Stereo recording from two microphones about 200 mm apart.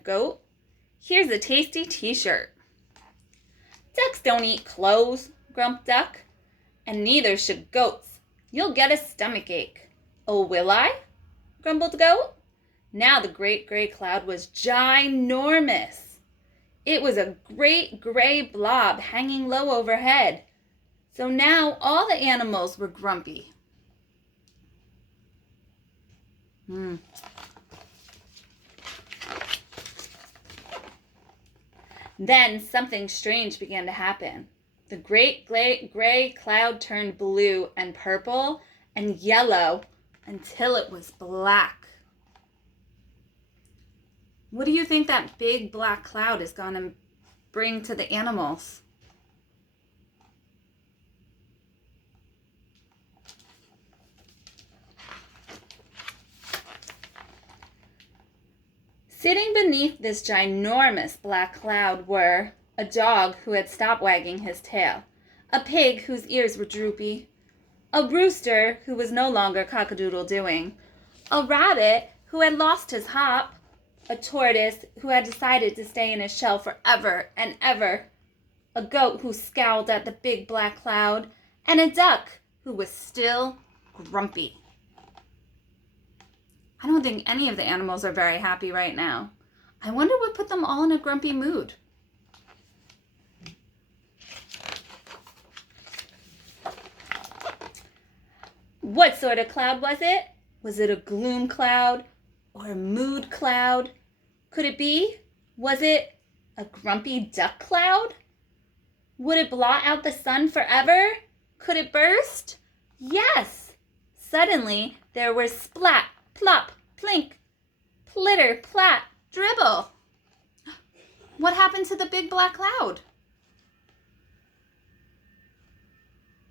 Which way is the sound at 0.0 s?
10° left (ahead or behind).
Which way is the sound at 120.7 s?
15° left (ahead or behind).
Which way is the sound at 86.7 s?
15° left (ahead or behind).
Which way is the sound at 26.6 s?
15° left (ahead or behind).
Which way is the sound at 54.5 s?
5° right (ahead or behind).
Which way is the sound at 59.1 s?
15° left (ahead or behind).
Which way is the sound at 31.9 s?
15° left (ahead or behind).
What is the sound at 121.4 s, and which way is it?
A woman's voice, 15° left (ahead or behind).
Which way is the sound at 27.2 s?
Centre (ahead or behind).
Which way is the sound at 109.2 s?
15° left (ahead or behind).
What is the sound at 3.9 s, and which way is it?
Speech, 10° left (ahead or behind).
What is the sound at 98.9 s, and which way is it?
A woman's voice, 15° left (ahead or behind).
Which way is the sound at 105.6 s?
15° left (ahead or behind).